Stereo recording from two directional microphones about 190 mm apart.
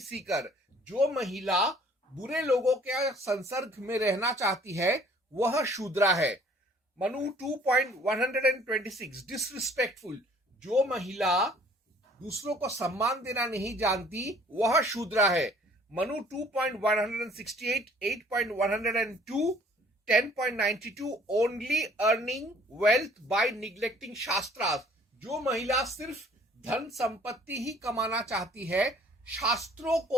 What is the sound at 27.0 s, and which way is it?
A woman's voice, 15° right (ahead or behind).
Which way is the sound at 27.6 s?
Centre (ahead or behind).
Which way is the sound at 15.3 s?
Centre (ahead or behind).